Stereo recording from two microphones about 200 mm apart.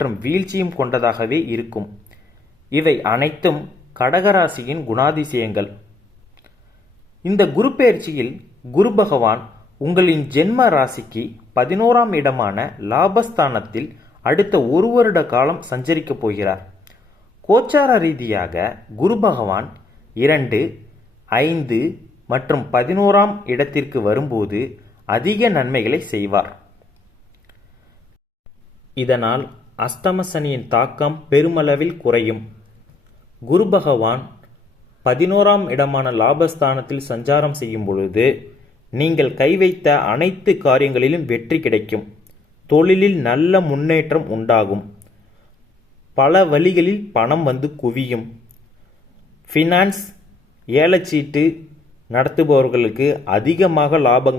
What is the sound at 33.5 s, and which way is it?
A man's voice, 60° left (ahead or behind).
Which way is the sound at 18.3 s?
15° right (ahead or behind).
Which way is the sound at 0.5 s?
15° right (ahead or behind).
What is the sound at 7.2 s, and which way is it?
Speech, 15° right (ahead or behind).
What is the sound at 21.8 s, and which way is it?
A man's voice, 15° right (ahead or behind).